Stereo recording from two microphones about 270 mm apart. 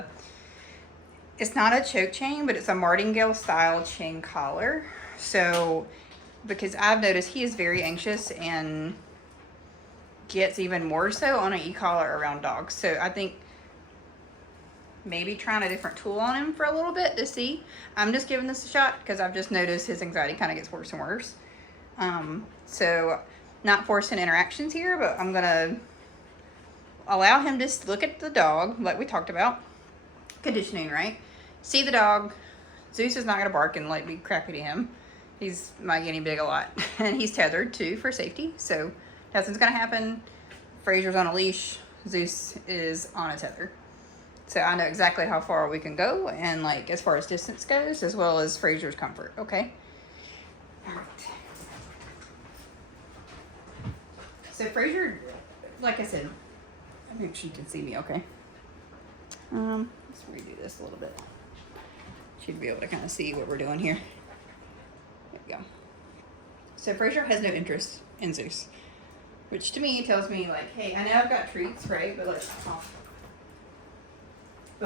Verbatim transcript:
It's not a choke chain, but it's a martingale style chain collar. So, because I've noticed he is very anxious and gets even more so on an e-collar around dogs. So I think maybe trying a different tool on him for a little bit to see. I'm just giving this a shot because I've just noticed his anxiety kind of gets worse and worse. Um, so not forcing interactions here, but I'm gonna allow him to look at the dog like we talked about. Conditioning, right? See the dog. Zeus is not gonna bark and like be crappy to him. He's my guinea pig a lot. And he's tethered too for safety. So nothing's gonna happen. Fraser's on a leash. Zeus is on a tether. So I know exactly how far we can go and like as far as distance goes, as well as Fraser's comfort, okay? All right. So Fraser, like I said, I think she can see me okay. Um, let's redo this a little bit. She'd be able to kind of see what we're doing here. There we go. So Fraser has no interest in Zeus, which to me tells me like, hey, I know I've got treats, right? But let's, oh,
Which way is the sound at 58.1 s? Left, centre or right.
Centre.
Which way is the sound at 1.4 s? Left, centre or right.
Centre.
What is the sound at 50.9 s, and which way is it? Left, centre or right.
Speech, left.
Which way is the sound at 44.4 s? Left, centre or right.
Centre.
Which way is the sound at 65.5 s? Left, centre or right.
Centre.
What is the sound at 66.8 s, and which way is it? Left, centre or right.
Speech, right.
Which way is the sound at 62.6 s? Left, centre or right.
Right.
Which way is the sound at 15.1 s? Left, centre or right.
Centre.